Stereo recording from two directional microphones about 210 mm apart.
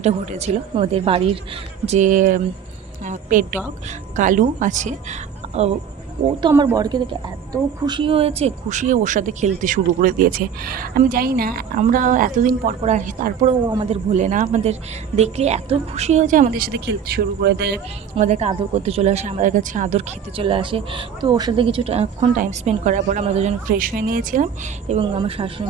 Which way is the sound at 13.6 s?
25° right (ahead or behind).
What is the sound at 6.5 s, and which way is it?
A woman's voice, 15° right (ahead or behind).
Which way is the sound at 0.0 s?
30° right (ahead or behind).